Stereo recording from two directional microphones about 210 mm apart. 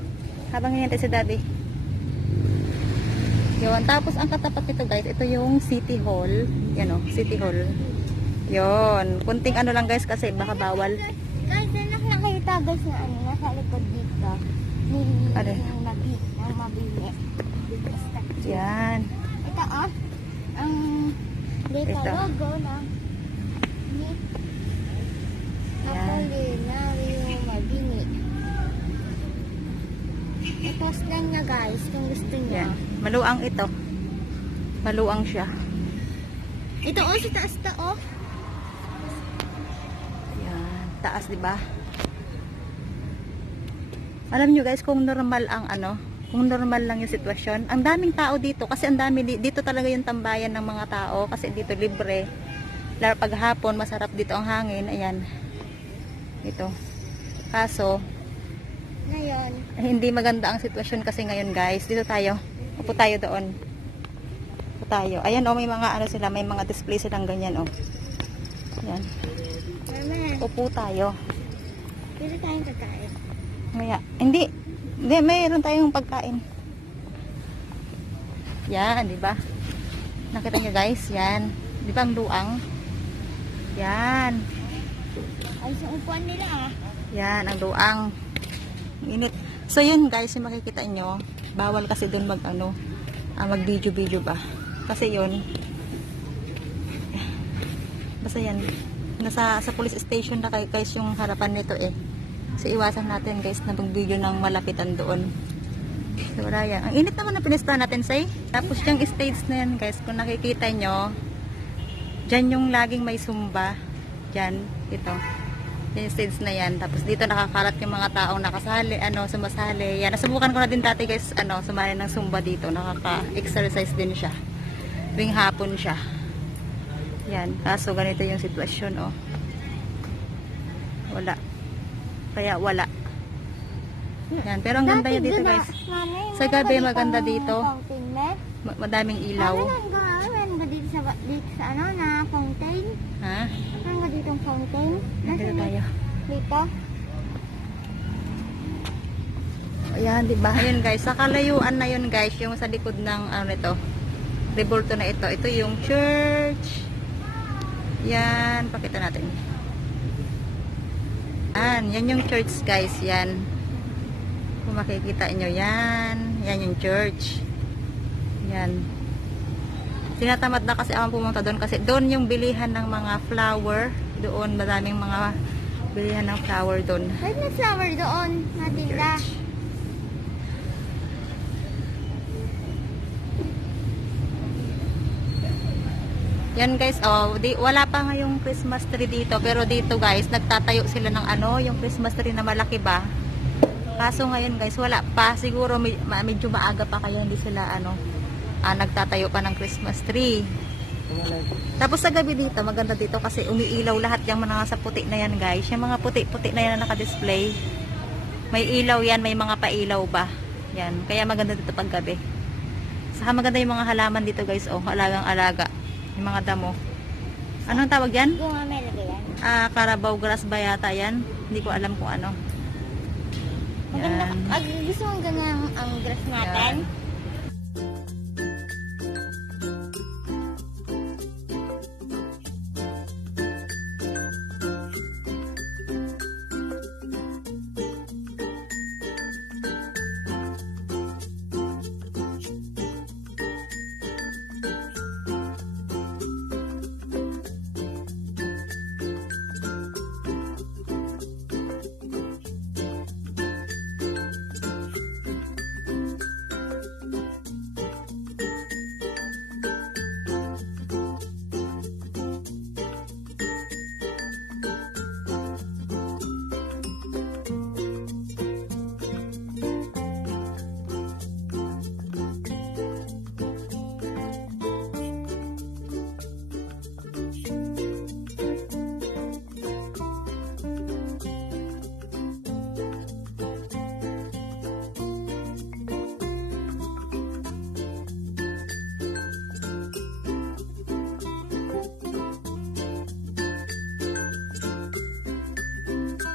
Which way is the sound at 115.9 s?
Centre (ahead or behind).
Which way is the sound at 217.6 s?
Centre (ahead or behind).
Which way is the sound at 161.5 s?
Centre (ahead or behind).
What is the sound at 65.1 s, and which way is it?
A woman's voice, centre (ahead or behind).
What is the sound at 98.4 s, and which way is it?
A woman's voice, 25° right (ahead or behind).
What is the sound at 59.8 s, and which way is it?
A woman's voice, 5° right (ahead or behind).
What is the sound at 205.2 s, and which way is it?
A man's voice, 5° right (ahead or behind).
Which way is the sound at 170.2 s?
Centre (ahead or behind).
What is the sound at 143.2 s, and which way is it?
Speech, centre (ahead or behind).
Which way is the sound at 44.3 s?
20° right (ahead or behind).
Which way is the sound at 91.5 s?
30° right (ahead or behind).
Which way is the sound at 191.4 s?
15° right (ahead or behind).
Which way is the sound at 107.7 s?
5° right (ahead or behind).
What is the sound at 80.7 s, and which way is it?
Speech, centre (ahead or behind).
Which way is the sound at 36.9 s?
50° right (ahead or behind).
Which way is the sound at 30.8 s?
40° right (ahead or behind).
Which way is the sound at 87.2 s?
10° right (ahead or behind).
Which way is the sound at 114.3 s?
Centre (ahead or behind).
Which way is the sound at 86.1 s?
25° right (ahead or behind).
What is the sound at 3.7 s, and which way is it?
Speech, 10° left (ahead or behind).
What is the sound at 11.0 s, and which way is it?
Vehicle, 55° right (ahead or behind).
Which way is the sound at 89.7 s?
25° right (ahead or behind).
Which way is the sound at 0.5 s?
10° right (ahead or behind).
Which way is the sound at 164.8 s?
Centre (ahead or behind).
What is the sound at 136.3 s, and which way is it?
Speech, 5° left (ahead or behind).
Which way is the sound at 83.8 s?
5° right (ahead or behind).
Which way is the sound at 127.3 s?
5° right (ahead or behind).